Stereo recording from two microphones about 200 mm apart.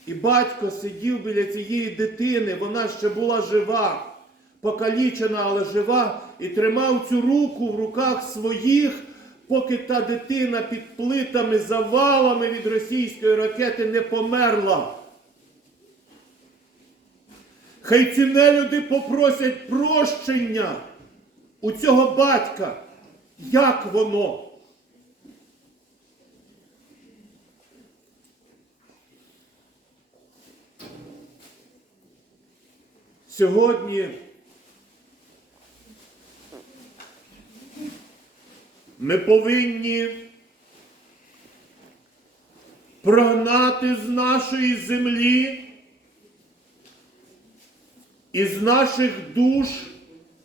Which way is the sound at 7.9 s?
15° left (ahead or behind).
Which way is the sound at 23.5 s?
15° left (ahead or behind).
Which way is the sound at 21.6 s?
15° left (ahead or behind).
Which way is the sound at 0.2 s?
15° left (ahead or behind).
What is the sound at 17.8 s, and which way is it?
Speech, 15° left (ahead or behind).